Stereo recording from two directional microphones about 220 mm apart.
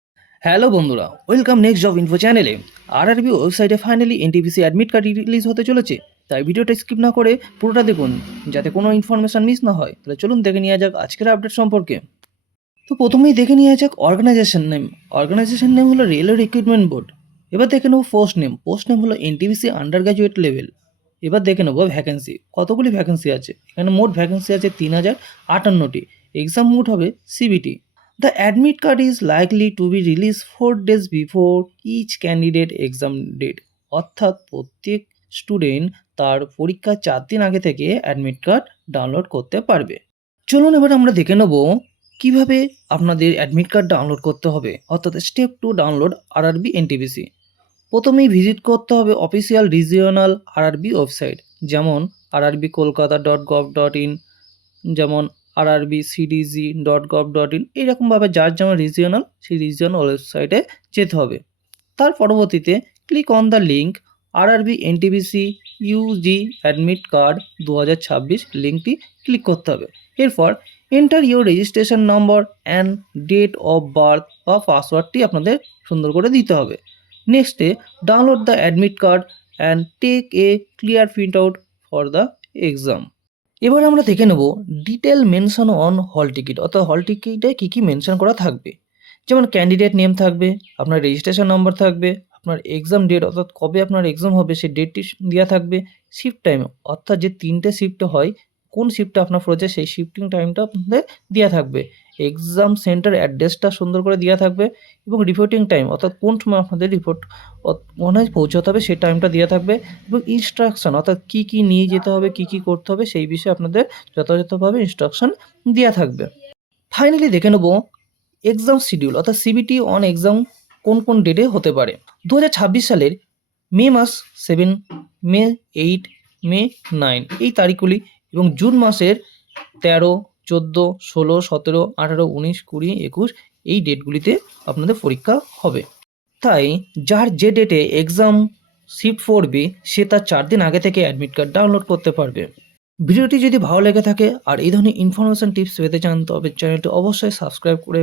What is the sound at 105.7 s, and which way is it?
Speech, 45° right (ahead or behind).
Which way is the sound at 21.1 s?
35° right (ahead or behind).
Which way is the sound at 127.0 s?
45° right (ahead or behind).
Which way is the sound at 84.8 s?
45° right (ahead or behind).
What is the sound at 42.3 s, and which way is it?
Speech, 40° right (ahead or behind).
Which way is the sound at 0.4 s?
40° right (ahead or behind).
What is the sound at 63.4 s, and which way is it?
Speech, 40° right (ahead or behind).